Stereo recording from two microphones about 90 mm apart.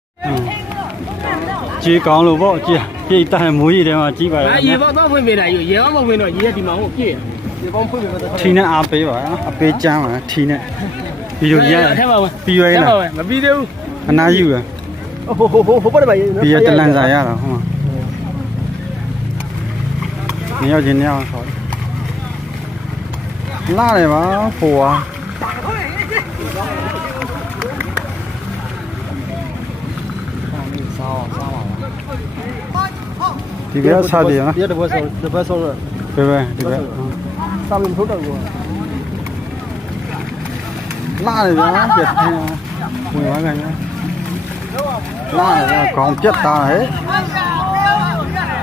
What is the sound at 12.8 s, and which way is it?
Speech, 50° right (ahead or behind).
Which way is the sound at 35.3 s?
15° right (ahead or behind).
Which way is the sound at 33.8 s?
20° right (ahead or behind).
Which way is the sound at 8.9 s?
15° right (ahead or behind).